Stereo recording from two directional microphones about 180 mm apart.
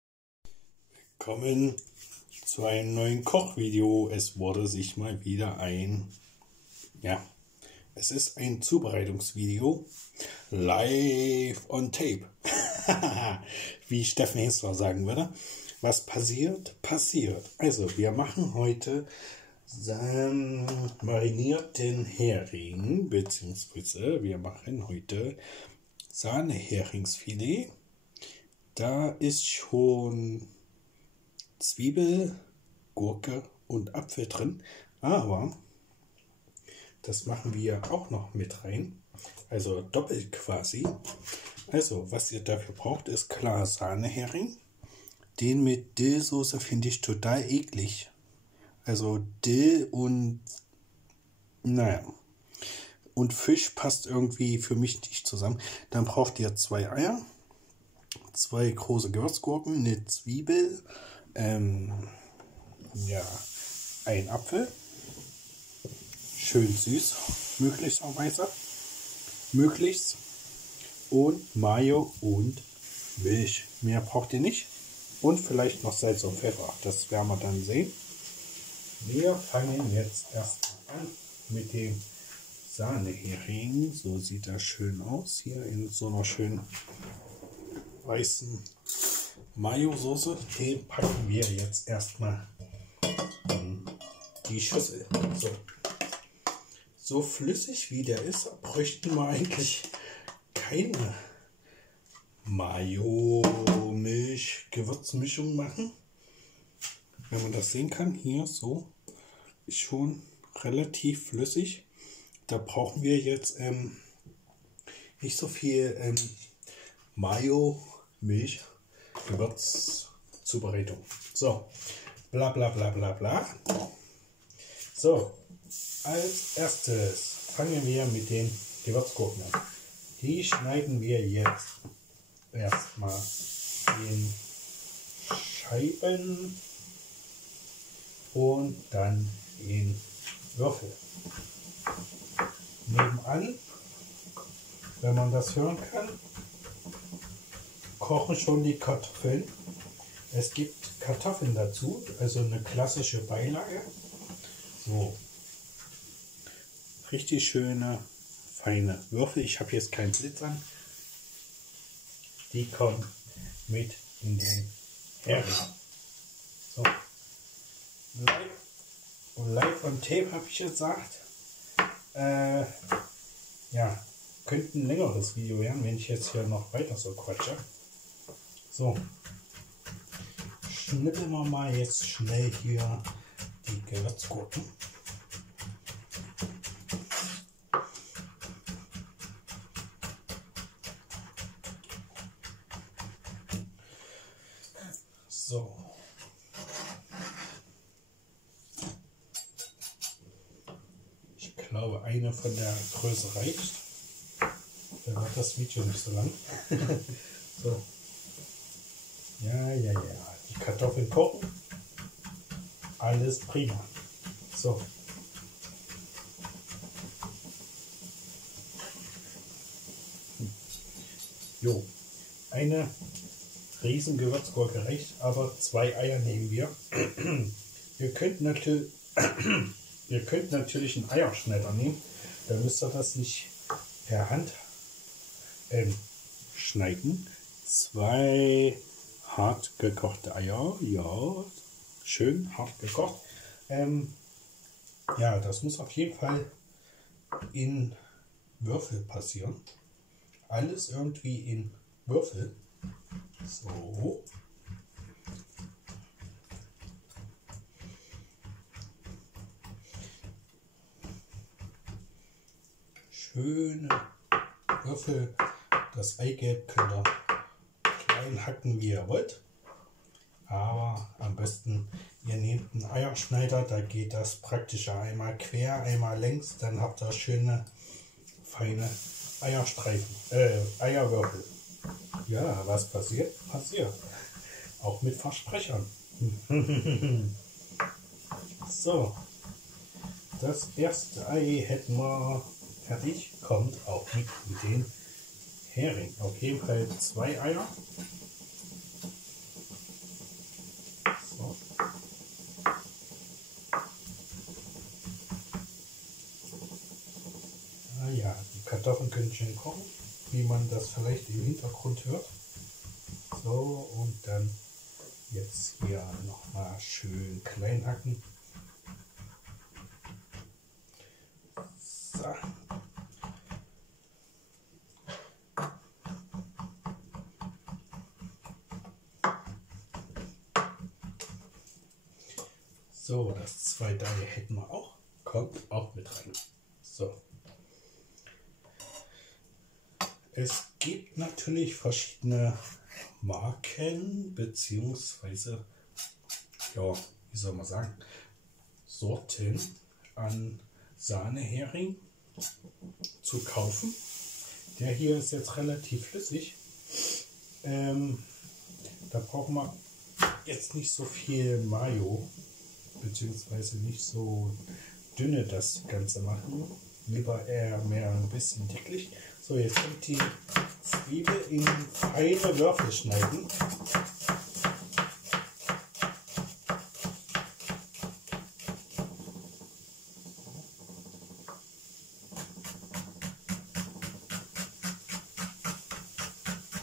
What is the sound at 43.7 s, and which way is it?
Speech, 5° right (ahead or behind).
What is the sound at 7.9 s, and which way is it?
Speech, 50° left (ahead or behind).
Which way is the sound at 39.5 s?
55° left (ahead or behind).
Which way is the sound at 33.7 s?
40° left (ahead or behind).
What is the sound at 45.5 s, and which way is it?
Speech, centre (ahead or behind).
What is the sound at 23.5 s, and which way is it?
Speech, 45° left (ahead or behind).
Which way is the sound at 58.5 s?
5° right (ahead or behind).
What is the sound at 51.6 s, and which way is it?
Speech, 5° left (ahead or behind).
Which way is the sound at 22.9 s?
50° left (ahead or behind).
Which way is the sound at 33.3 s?
20° left (ahead or behind).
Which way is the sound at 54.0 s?
Centre (ahead or behind).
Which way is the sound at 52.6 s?
10° left (ahead or behind).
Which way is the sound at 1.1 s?
40° left (ahead or behind).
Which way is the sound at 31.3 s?
Centre (ahead or behind).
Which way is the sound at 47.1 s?
Centre (ahead or behind).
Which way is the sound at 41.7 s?
55° left (ahead or behind).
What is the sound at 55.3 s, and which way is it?
Speech, 5° right (ahead or behind).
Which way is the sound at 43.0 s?
30° left (ahead or behind).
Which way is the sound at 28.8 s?
35° left (ahead or behind).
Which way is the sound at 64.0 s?
5° left (ahead or behind).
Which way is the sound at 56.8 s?
Centre (ahead or behind).